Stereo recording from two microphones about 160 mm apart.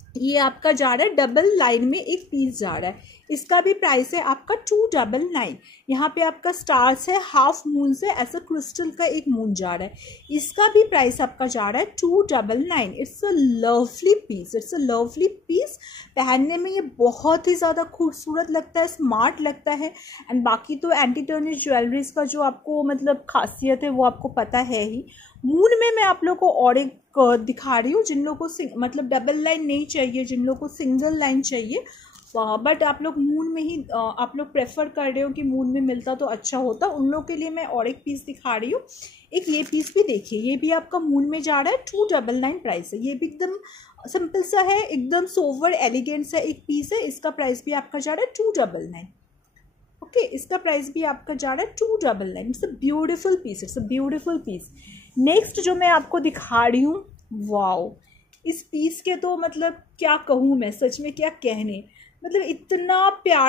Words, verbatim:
ये आपका जा रहा है डबल लाइन में एक पीस जा रहा है, इसका भी प्राइस है आपका टू डबल नाइन। यहाँ पे आपका स्टार्स है, हाफ मून से ऐसा क्रिस्टल का एक मून जा रहा है, इसका भी प्राइस आपका जा रहा है to double nine. It's a lovely piece, it's a lovely piece. पहनने में ये बहुत ही ज़्यादा खूबसूरत लगता है, स्मार्ट लगता है। एंड बाकी तो एंटी टर्निश ज्वेलरीज का जो आपको मतलब खासियत है वो आपको पता है ही। मून में मैं आप लोगों को और एक दिखा रही हूँ, जिन लोगों को मतलब डबल लाइन नहीं चाहिए, जिन लोगों को सिंगल लाइन चाहिए, बट आप लोग मून में ही आप लोग प्रेफर कर रहे हो कि मून में मिलता तो अच्छा होता, उन लोगों के लिए मैं और एक पीस दिखा रही हूँ। एक ये पीस भी देखिए, ये भी आपका मून में जा रहा है, टू डबल नाइन प्राइस है। ये भी एकदम सिंपल सा है, एकदम सोवर एलिगेंट सा एक पीस है। इसका प्राइस भी आपका जा रहा है टू डबल नाइन। ओके, इसका प्राइस भी आपका जा रहा है to double nine. It's a beautiful piece, it's a beautiful piece. Next जो मैं आपको दिखा रही हूँ, वाओ, इस पीस के तो मतलब क्या कहूँ मैं, सच में क्या कहने, मतलब इतना प्यार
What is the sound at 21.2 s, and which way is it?
A woman's voice, 15° left (ahead or behind).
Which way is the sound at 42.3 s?
30° left (ahead or behind).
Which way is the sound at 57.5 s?
20° left (ahead or behind).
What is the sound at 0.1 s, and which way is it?
A woman's voice, 25° left (ahead or behind).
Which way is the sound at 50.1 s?
30° left (ahead or behind).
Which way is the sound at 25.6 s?
10° left (ahead or behind).